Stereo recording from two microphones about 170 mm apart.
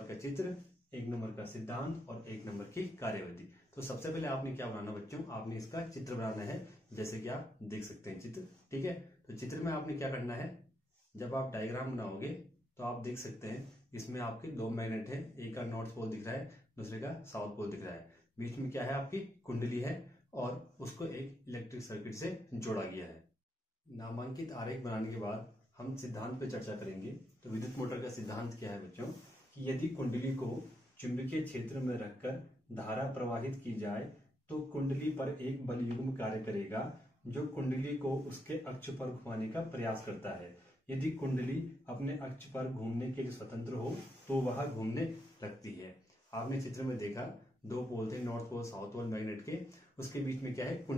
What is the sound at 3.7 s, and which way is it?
Speech, 15° left (ahead or behind).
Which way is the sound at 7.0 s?
15° left (ahead or behind).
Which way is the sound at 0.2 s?
15° left (ahead or behind).